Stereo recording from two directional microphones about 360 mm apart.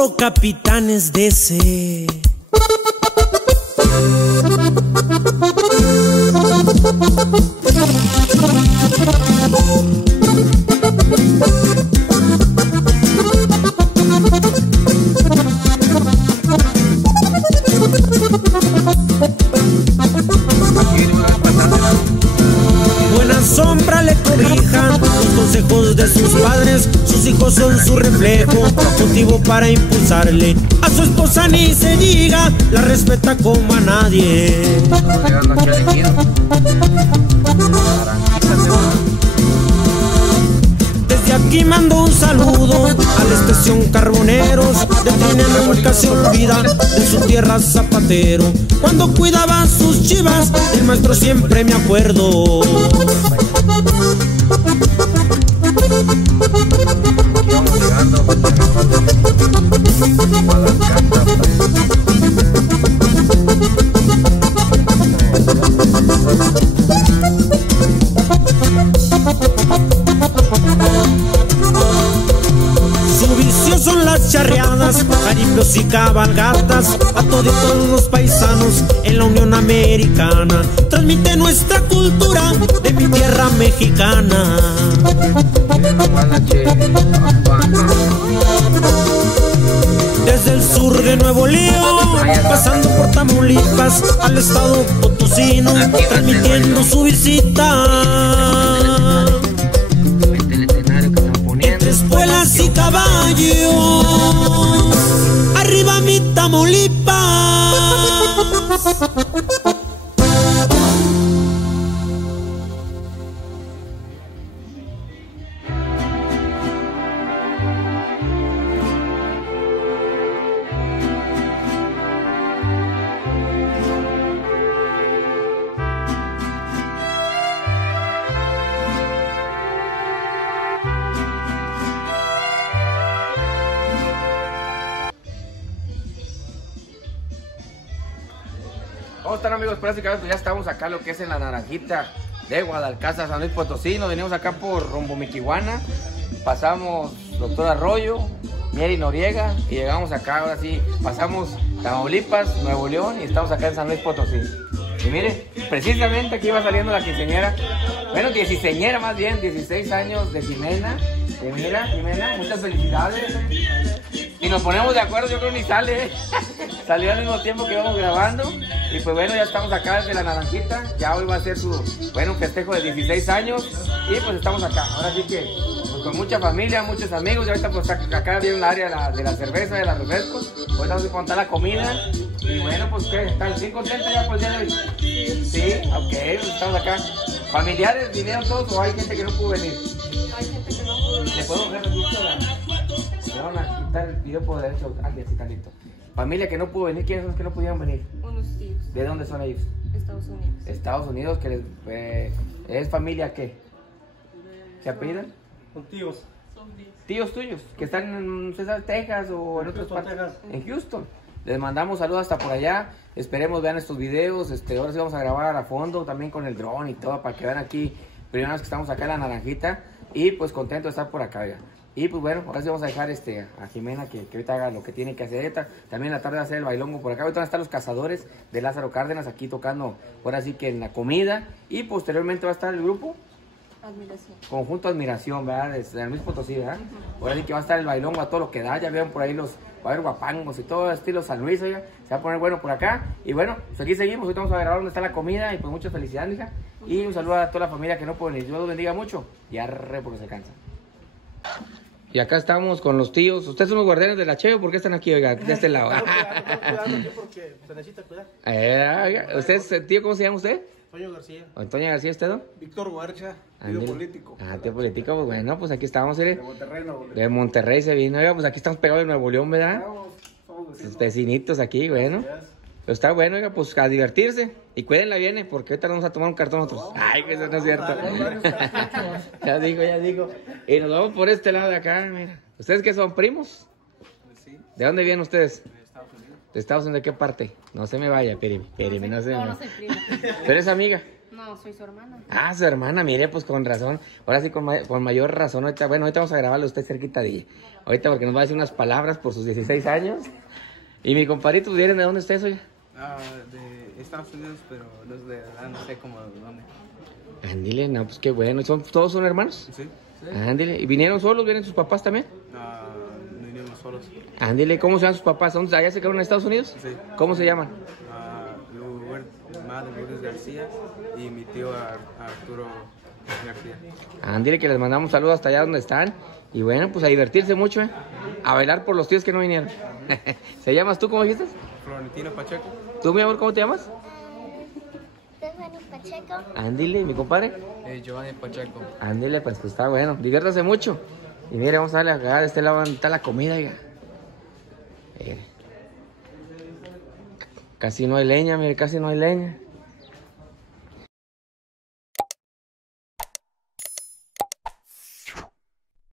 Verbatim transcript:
Capitanes D C. Buena sombra le cobijan los consejos de sus padres, sus hijos son su reflejo, motivo para impulsarle. A su esposa ni se diga, la respeta como a nadie. Desde aquí mando un saludo a la estación Carboneros, de Trine nunca se olvida de su tierra zapatero. Cuando cuidaba sus chivas, del maestro siempre me acuerdo. Su vicio son las charreadas, jaripeos y cabalgatas, a todos los paisanos en la Unión Americana. Transmite nuestra cultura de mi tierra mexicana. Desde el sur de Nuevo León, pasando por Tamaulipas, al estado potosino, transmitiendo su visita. Entre espuelas y caballos, arriba mi Tamaulipas. ¿Cómo están, amigos? Prácticamente ya estamos acá lo que es en la Naranjita de Guadalcázar, San Luis Potosí. Nos venimos acá por rumbo Miquihuana, pasamos Doctor Arroyo, Mier y Noriega y llegamos acá, ahora sí, pasamos Tamaulipas, Nuevo León y estamos acá en San Luis Potosí. Y mire, precisamente aquí va saliendo la quinceañera, bueno, dieciseñera más bien, dieciséis años de Jimena. Y mira, Jimena, muchas felicidades. Y nos ponemos de acuerdo, yo creo ni sale, ¿eh? Salió al mismo tiempo que íbamos grabando. Y pues bueno, ya estamos acá desde la Naranjita. Ya hoy va a ser su, bueno, festejo de dieciséis años. Y pues estamos acá, ahora sí que pues, con mucha familia, muchos amigos. Y ahorita pues acá viene el área de la, de la cerveza, de los refrescos. Hoy vamos a contar la comida. Y bueno, pues ¿qué? ¿Están bien contentos ya por el día de hoy? Sí, ok, pues estamos acá. ¿Familiares vinieron todos o hay gente que no pudo venir? Hay gente que no pudo venir. ¿Le puedo ver el gusto de la... Me van a quitar el video por derecho al día, tantito. Familia que no pudo venir, ¿quiénes son los que no pudieron venir? Unos tíos. ¿De dónde son ellos? Estados Unidos. Estados Unidos, que les, eh, ¿es familia qué? ¿Se apellidan? Son tíos. Son tíos tuyos, que están en César, Texas o en, en otras partes. Texas. En Houston. Les mandamos saludos hasta por allá. Esperemos vean estos videos. Este, ahora sí vamos a grabar a fondo también con el dron y todo para que vean aquí. Primera vez que estamos acá en la Naranjita. Y pues contento de estar por acá ya. Y pues bueno, ahora sí vamos a dejar este, a Jimena que, que ahorita haga lo que tiene que hacer. También en la tarde va a hacer el bailongo por acá. Ahorita van a estar los cazadores de Lázaro Cárdenas aquí tocando, ahora sí que en la comida. Y posteriormente va a estar el grupo Admiración. Conjunto Admiración, ¿verdad? De San Luis Potosí, ¿verdad? Uh-huh. Ahora sí que va a estar el bailongo a todo lo que da. Ya vieron por ahí los, va a haber guapangos y todo estilo San Luis, oiga. Se va a poner bueno por acá. Y bueno, pues aquí seguimos. Ahorita vamos a grabar dónde está la comida. Y pues muchas felicidades, hija. Y un saludo a toda la familia que no puede venir. Dios los bendiga mucho. Y arre porque se cansa. Y acá estamos con los tíos. ¿Ustedes son los guardianes del acheo? ¿Por qué están aquí, oiga, de este lado? Porque se necesita cuidar. Eh, oiga, ¿usted, tío, cómo se llama usted? Antonio García. ¿Antonio García, usted, don? Víctor Guarcha, tío político. Ah, tío político, pues bueno, pues aquí estamos, ¿eh? De Monterrey, Nuevo León. De Monterrey se vino, oiga, pues aquí estamos pegados de Nuevo León, ¿verdad? Somos, somos vecinos. Vecinitos aquí, bueno. Pero está bueno, oiga, pues a divertirse. Y cuídenla bien, porque ahorita nos vamos a tomar un cartón nosotros. Ay, que eso no es cierto. Ya digo, ya digo. Y nos vamos por este lado de acá, mira. ¿Ustedes qué son, primos? Sí. ¿De dónde vienen ustedes? De Estados Unidos. ¿De Estados Unidos de qué parte? No se me vaya, Pirimi. Pirimi, no, no se me vaya. No, no soy prima. ¿Tú eres amiga? No, soy su hermana. Ah, su hermana, mire, pues con razón. Ahora sí, con, ma con mayor razón. Ahorita, bueno, ahorita vamos a grabarle a usted cerquita de ella. Ahorita porque nos va a decir unas palabras por sus dieciséis años. Y mi compadrito, ¿vienen de dónde ustedes, oye? Ah, de Estados Unidos, pero no, de, no sé cómo de dónde. Ándile, no, pues qué bueno. ¿Son, ¿Todos son hermanos? Sí. sí. Ándile. ¿Y vinieron solos? ¿Vienen sus papás también? No, no vinimos solos. Ándile, ¿cómo se llaman sus papás? ¿Dónde, ¿Allá se quedaron en Estados Unidos? Sí. ¿Cómo se llaman? Uh, Madre Lourdes García y mi tío Arturo García. Ándile, que les mandamos saludos hasta allá donde están. Y bueno, pues a divertirse mucho, ¿eh? A bailar por los tíos que no vinieron. ¿Se llamas tú? ¿Cómo dijiste? Florentino Pacheco. ¿Tú, mi amor, cómo te llamas? Stephanie Pacheco. Ándile, mi compadre. Eh, Giovanni Pacheco. Ándile, pues, pues está bueno. Diviértase mucho. Y mire, vamos a darle acá de este lado donde está la comida, oiga. Eh. Casi no hay leña, mire, casi no hay leña.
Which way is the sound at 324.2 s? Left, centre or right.
Centre.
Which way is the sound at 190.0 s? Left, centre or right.
Centre.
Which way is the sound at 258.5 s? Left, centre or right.
Centre.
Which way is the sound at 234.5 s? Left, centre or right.
Centre.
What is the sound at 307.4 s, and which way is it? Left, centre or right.
Speech, centre.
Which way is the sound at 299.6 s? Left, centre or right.
Centre.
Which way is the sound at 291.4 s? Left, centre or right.
Centre.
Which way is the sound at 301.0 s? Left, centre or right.
Centre.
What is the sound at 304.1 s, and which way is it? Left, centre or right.
A man's voice, centre.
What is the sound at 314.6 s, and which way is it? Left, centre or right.
A man's voice, centre.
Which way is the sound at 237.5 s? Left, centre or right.
Centre.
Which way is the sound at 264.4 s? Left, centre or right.
Centre.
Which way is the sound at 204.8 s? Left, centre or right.
Centre.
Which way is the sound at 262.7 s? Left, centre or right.
Centre.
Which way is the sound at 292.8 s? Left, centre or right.
Centre.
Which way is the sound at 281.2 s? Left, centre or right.
Centre.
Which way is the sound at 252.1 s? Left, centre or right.
Centre.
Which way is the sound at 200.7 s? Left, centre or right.
Centre.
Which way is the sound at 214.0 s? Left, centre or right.
Centre.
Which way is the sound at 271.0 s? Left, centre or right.
Centre.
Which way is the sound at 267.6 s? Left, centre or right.
Centre.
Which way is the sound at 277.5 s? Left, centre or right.
Centre.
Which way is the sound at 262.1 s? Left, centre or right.
Centre.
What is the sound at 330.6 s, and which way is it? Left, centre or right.
A man's voice, centre.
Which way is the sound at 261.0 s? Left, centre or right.
Centre.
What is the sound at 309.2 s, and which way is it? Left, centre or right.
A man's voice, centre.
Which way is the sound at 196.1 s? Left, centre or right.
Centre.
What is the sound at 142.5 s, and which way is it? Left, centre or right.
Speech, centre.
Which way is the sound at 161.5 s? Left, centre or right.
Centre.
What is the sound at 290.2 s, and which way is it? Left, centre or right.
Speech, left.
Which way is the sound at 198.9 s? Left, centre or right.
Centre.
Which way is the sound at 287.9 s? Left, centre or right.
Centre.